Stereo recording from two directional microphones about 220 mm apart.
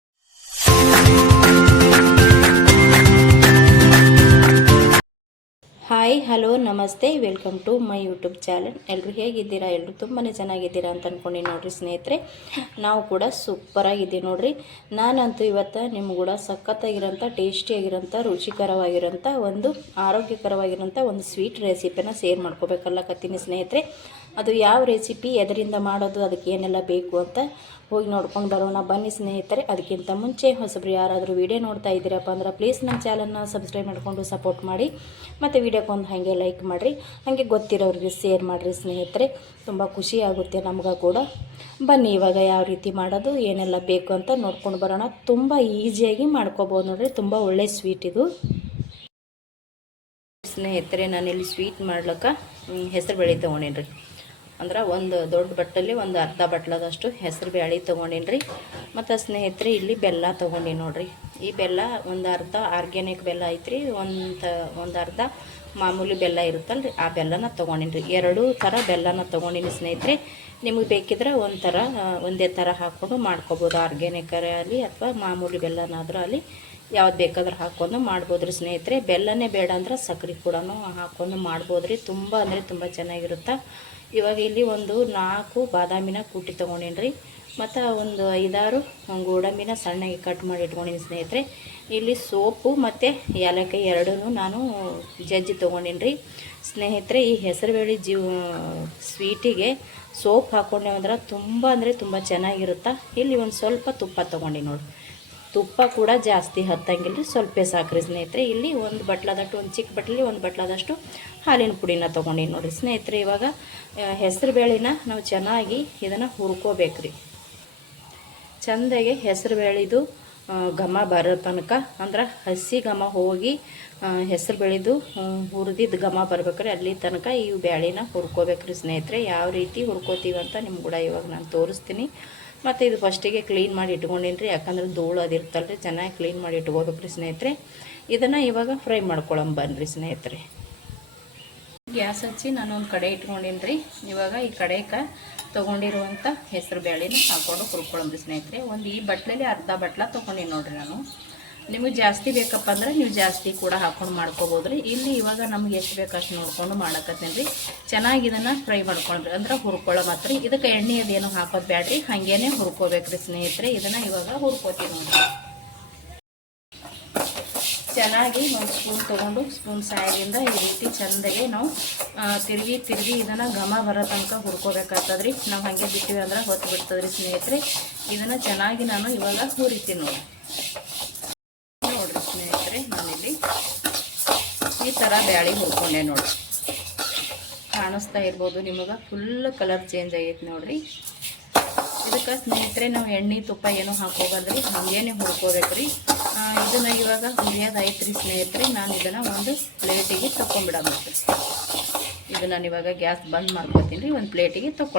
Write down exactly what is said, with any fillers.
Hi hello ನಮಸ್ತೆ welcome to my YouTube channel. ಎಲ್ಲರೂ ಹೇಗಿದ್ದೀರಾ? ಎಲ್ಲರೂ ತುಂಬಾ ಚೆನ್ನಾಗಿದ್ದೀರಾ ಅಂತ ಅಂದ್ಕೊಂಡು ನೋಡಿರಿ ಸ್ನೇಹಿತರೆ, ನಾವು ಕೂಡ ಸೂಪರಾಗಿದ್ದೀವಿ ನೋಡಿರಿ. ನಾನಂತೂ ಇವತ್ತು ನಿಮ್ಗೆ ಕೂಡ ಸಖತ್ತಾಗಿರೋಂಥ ಟೇಸ್ಟಿಯಾಗಿರೋಂಥ ರುಚಿಕರವಾಗಿರೋಂಥ ಒಂದು ಆರೋಗ್ಯಕರವಾಗಿರೋಂಥ ಒಂದು ಸ್ವೀಟ್ ರೆಸಿಪಿನ ಶೇರ್ ಮಾಡ್ಕೋಬೇಕಲ್ಲಕತ್ತೀನಿ ಸ್ನೇಹಿತರೆ. ಅದು ಯಾವ ರೆಸಿಪಿ, ಎದರಿಂದ ಮಾಡೋದು, ಅದಕ್ಕೆ ಏನೆಲ್ಲ ಬೇಕು ಅಂತ ಹೋಗಿ ನೋಡ್ಕೊಂಡು ಬರೋಣ ಬನ್ನಿ ಸ್ನೇಹಿತರೆ. ಅದಕ್ಕಿಂತ ಮುಂಚೆ ಹೊಸಬ್ರು ಯಾರಾದರೂ ವೀಡಿಯೋ ನೋಡ್ತಾ ಇದ್ದೀರಪ್ಪ ಅಂದ್ರೆ ಪ್ಲೀಸ್ ನಮ್ಮ ಚಾನಲ್ನ ಸಬ್ಸ್ಕ್ರೈಬ್ ಮಾಡ್ಕೊಂಡು ಸಪೋರ್ಟ್ ಮಾಡಿ, ಮತ್ತು ವೀಡಿಯೋಕ್ಕೊಂದು ಹಾಗೆ ಲೈಕ್ ಮಾಡಿರಿ, ಹಾಗೆ ಗೊತ್ತಿರೋರಿಗೆ ಶೇರ್ ಮಾಡಿರಿ ಸ್ನೇಹಿತರೆ. ತುಂಬ ಖುಷಿ ಆಗುತ್ತೆ ನಮ್ಗೆ ಕೂಡ. ಬನ್ನಿ ಇವಾಗ ಯಾವ ರೀತಿ ಮಾಡೋದು, ಏನೆಲ್ಲ ಬೇಕು ಅಂತ ನೋಡ್ಕೊಂಡು ಬರೋಣ. ತುಂಬ ಈಸಿಯಾಗಿ ಮಾಡ್ಕೋಬೋದು ನೋಡಿರಿ, ತುಂಬ ಒಳ್ಳೆ ಸ್ವೀಟ್ ಇದು ಸ್ನೇಹಿತರೆ. ನಾನಿಲ್ಲಿ ಸ್ವೀಟ್ ಮಾಡ್ಲಿಕ್ಕೆ ಹೆಸರು ಬೇಳೆ ತೊಗೊಂಡೇನ್ರಿ. ಅಂದ್ರೆ ಒಂದು ದೊಡ್ಡ ಬಟ್ಟಲ್ಲಿ ಒಂದು ಅರ್ಧ ಬಟ್ಲದಷ್ಟು ಹೆಸರು ಬೇಳೆ ತೊಗೊಂಡೇನ್ರಿ. ಮತ್ತು ಸ್ನೇಹಿತರೆ ಇಲ್ಲಿ ಬೆಲ್ಲ ತೊಗೊಂಡಿ ನೋಡಿರಿ. ಈ ಬೆಲ್ಲ ಒಂದು ಅರ್ಧ ಆರ್ಗ್ಯಾನಿಕ್ ಬೆಲ್ಲ ಐತ್ರಿ, ಒಂದು ಒಂದು ಅರ್ಧ ಮಾಮೂಲಿ ಬೆಲ್ಲ ಇರುತ್ತಲ್ಲ ರೀ, ಆ ಬೆಲ್ಲನ ತೊಗೊಂಡಿನಿ. ಎರಡೂ ಥರ ಬೆಲ್ಲನ ತೊಗೊಂಡಿನಿ ಸ್ನೇಹಿತರೆ. ನಿಮಗೆ ಬೇಕಿದ್ರೆ ಒಂದು ಥರ ಒಂದೇ ಥರ ಹಾಕ್ಕೊಂಡು ಮಾಡ್ಕೊಬೋದು, ಆರ್ಗ್ಯಾನಿಕರೇ ಆಗಲಿ ಅಥವಾ ಮಾಮೂಲಿ ಬೆಲ್ಲನಾದರೂ ಅಲ್ಲಿ ಯಾವ್ದು ಬೇಕಾದ್ರೆ ಹಾಕ್ಕೊಂಡು ಮಾಡ್ಬೋದು ರೀ ಸ್ನೇಹಿತರೆ. ಬೆಲ್ಲನೇ ಬೇಡ ಅಂದ್ರೆ ಸಕ್ಕರೆ ಕೂಡ ಹಾಕ್ಕೊಂಡು ಮಾಡ್ಬೋದು ರೀ. ತುಂಬ ಅಂದರೆ ತುಂಬ ಚೆನ್ನಾಗಿರುತ್ತೆ. ಇವಾಗ ಇಲ್ಲಿ ಒಂದು ನಾಲ್ಕು ಬಾದಾಮಿನ ಕುಟ್ಟಿ ತೊಗೊಂಡೇನ್ರಿ, ಮತ್ತು ಒಂದು ಐದಾರು ಗೋಡಂಬಿನ ಸಣ್ಣಗೆ ಕಟ್ ಮಾಡಿ ಇಟ್ಕೊಂಡಿನಿ ಸ್ನೇಹಿತರೆ. ಇಲ್ಲಿ ಸೋಪು ಮತ್ತು ಏಲಕ್ಕಾಯಿ ಎರಡೂ ನಾನು ಜಜ್ಜಿ ತೊಗೊಂಡೇನ್ರಿ ಸ್ನೇಹಿತರೆ. ಈ ಹೆಸರುಬೇಳೆ ಜೀವ ಸ್ವೀಟಿಗೆ ಸೋಪ್ ಹಾಕ್ಕೊಂಡೆ ಅಂದ್ರೆ ತುಂಬ ಅಂದರೆ ತುಂಬ ಚೆನ್ನಾಗಿರುತ್ತೆ. ಇಲ್ಲಿ ಒಂದು ಸ್ವಲ್ಪ ತುಪ್ಪ ತೊಗೊಂಡು ನೋಡಿ. ತುಪ್ಪ ಕೂಡ ಜಾಸ್ತಿ ಹತ್ತಂಗಿಲ್ಲ ರೀ, ಸ್ವಲ್ಪ ಸಾಕ್ರಿ ಸ್ನೇಹಿತರೆ. ಇಲ್ಲಿ ಒಂದು ಬಟ್ಲದಷ್ಟು, ಒಂದು ಚಿಕ್ಕ ಬಟ್ಲಿ ಒಂದು ಬಟ್ಲದಷ್ಟು ಹಾಲಿನ ಪುಡಿನ ತೊಗೊಂಡಿನಿ ನೋಡಿರಿ ಸ್ನೇಹಿತರೆ. ಇವಾಗ ಹೆಸರು ಬೇಳೆನ ನಾವು ಚೆನ್ನಾಗಿ ಇದನ್ನು ಹುರ್ಕೋಬೇಕ್ರಿ. ಚೆಂದಾಗಿ ಹೆಸರು ಬೇಳೆದು ಘಮ ಬರೋ ತನಕ, ಅಂದ್ರೆ ಹಸಿ ಘಮ ಹೋಗಿ ಹೆಸರು ಬೇಳೆದು ಹುರಿದಿದ್ದು ಘಮ ಬರ್ಬೇಕ್ರಿ, ಅಲ್ಲಿ ತನಕ ಈ ಬೇಳೆನ ಹುರ್ಕೋಬೇಕ್ರಿ ಸ್ನೇಹಿತರೆ. ಯಾವ ರೀತಿ ಹುರ್ಕೋತೀವಂತ ನಿಮ್ಗೆ ಕೂಡ ಇವಾಗ ನಾನು ತೋರಿಸ್ತೀನಿ. ಮತ್ತು ಇದು ಫಸ್ಟಿಗೆ ಕ್ಲೀನ್ ಮಾಡಿ ಇಟ್ಕೊಂಡಿನಿ ರೀ, ಯಾಕಂದ್ರೆ ಧೂಳು ಅದಿರ್ತಲ್ಲ ರೀ, ಚೆನ್ನಾಗಿ ಕ್ಲೀನ್ ಮಾಡಿ ಇಟ್ಕೋಬೇಕ್ರಿ ಸ್ನೇಹಿತರೆ. ಇದನ್ನು ಇವಾಗ ಫ್ರೈ ಮಾಡ್ಕೊಳ್ಳೋಣ ಬನ್ನಿರಿ ಸ್ನೇಹಿತರೆ. ಗ್ಯಾಸ್ ಹಚ್ಚಿ ನಾನು ಒಂದು ಕಡೆ ಇಟ್ಕೊಂಡಿನಿ ರೀ. ಇವಾಗ ಈ ಕಡೆಗೆ ತೊಗೊಂಡಿರುವಂಥ ಹೆಸರು ಬೇಳೆನ ಹಾಕ್ಕೊಂಡು ಹುರ್ಕೊಳ್ಳೋಣ ಸ್ನೇಹಿತರೆ. ಒಂದು ಈ ಬಟ್ಲಲ್ಲಿ ಅರ್ಧ ಬಟ್ಲ ತೊಗೊಂಡಿನಿ ನೋಡಿರಿ ನಾನು. ನಿಮಗೆ ಜಾಸ್ತಿ ಬೇಕಪ್ಪ ಅಂದ್ರೆ ನೀವು ಜಾಸ್ತಿ ಕೂಡ ಹಾಕ್ಕೊಂಡು ಮಾಡ್ಕೋಬೋದು ರೀ. ಇಲ್ಲಿ ಇವಾಗ ನಮ್ಗೆ ಎಷ್ಟು ಬೇಕು ಅಷ್ಟು ನೋಡ್ಕೊಂಡು ಮಾಡಕತ್ತೀನಿ ರೀ. ಚೆನ್ನಾಗಿ ಇದನ್ನು ಫ್ರೈ ಮಾಡ್ಕೊಂಡ್ರಿ ಅಂದ್ರೆ ಹುರ್ಕೊಳ್ಳೋ ಮಾತ್ರ. ಇದಕ್ಕೆ ಎಣ್ಣೆ ಅದೇನು ಹಾಕೋದು ಬೇಡ್ರಿ, ಹಾಗೇನೆ ಹುರ್ಕೋಬೇಕ್ರಿ ಸ್ನೇಹಿತರೆ. ಇದನ್ನು ಇವಾಗ ಹುರ್ಕೋತೀವಿ ನೋಡಿರಿ. ಚೆನ್ನಾಗಿ ಒಂದು ಸ್ಪೂನ್ ತೊಗೊಂಡು ಸ್ಪೂನ್ ಸಹಾಯದಿಂದ ಈ ರೀತಿ ಚೆಂದಾಗೆ ನಾವು ತಿರುಗಿ ತಿರುಗಿ ಇದನ್ನು ಘಮ ಬರೋ ತನಕ ಹುರ್ಕೋಬೇಕಾಗ್ತದೆ ರೀ. ನಾವು ಹಾಗೆ ಬಿಟ್ಟಿವಿ ಅಂದ್ರೆ ಹೊತ್ತು ಬಿಡ್ತದೆ ರೀ ಸ್ನೇಹಿತರೆ. ಇದನ್ನು ಚೆನ್ನಾಗಿ ನಾನು ಇವಾಗ ಹುರಿತೀನಿ ನೋಡಿ ನೋಡಿರಿ ಸ್ನೇಹಿತರೆ. ನಾನಿಲ್ಲಿ ಈ ಥರ ಬ್ಯಾಳಿ ಹುರ್ಕೊಂಡೆ ನೋಡಿ, ಕಾಣಿಸ್ತಾ ಇರ್ಬೋದು ನಿಮಗೆ. ಫುಲ್ ಕಲರ್ ಚೇಂಜ್ ಆಗೈತೆ ನೋಡಿರಿ. ಇದಕ್ಕೆ ಸ್ನೇಹಿತರೆ ನಾವು ಎಣ್ಣೆ ತುಪ್ಪ ಏನೂ ಹಾಕೋಬಾರ್ದ್ರಿ, ಹಾಗೇನೆ ಹುರ್ಕೋಬೇಕ್ರಿ. ಇದನ್ನು ಇವಾಗ ಹುರಿಯೋದಾಯ್ತು ರೀ ಸ್ನೇಹಿತರೆ. ನಾನು ಇದನ್ನು ಒಂದು ಪ್ಲೇಟಿಗೆ ತಗೊಂಡ್ಬಿಡಬೇಕು. ಇದು ನಾನು ಇವಾಗ ಗ್ಯಾಸ್ ಬಂದ್ ಮಾಡ್ಕೊತೀನಿ ರೀ, ಒಂದು ಪ್ಲೇಟಿಗೆ ತಗೊಳ್ಳಿ.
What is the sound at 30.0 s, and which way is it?
A woman's voice, 25° left (ahead or behind).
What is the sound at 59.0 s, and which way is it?
A woman's voice, 40° left (ahead or behind).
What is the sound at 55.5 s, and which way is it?
A woman's voice, 35° left (ahead or behind).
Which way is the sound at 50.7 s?
45° left (ahead or behind).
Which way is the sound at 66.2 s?
40° left (ahead or behind).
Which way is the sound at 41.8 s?
30° left (ahead or behind).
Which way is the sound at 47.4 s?
30° left (ahead or behind).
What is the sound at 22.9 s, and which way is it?
A woman's voice, 30° left (ahead or behind).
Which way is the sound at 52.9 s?
40° left (ahead or behind).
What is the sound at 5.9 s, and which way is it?
A woman's voice, 35° left (ahead or behind).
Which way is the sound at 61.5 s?
35° left (ahead or behind).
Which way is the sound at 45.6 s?
30° left (ahead or behind).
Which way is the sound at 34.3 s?
30° left (ahead or behind).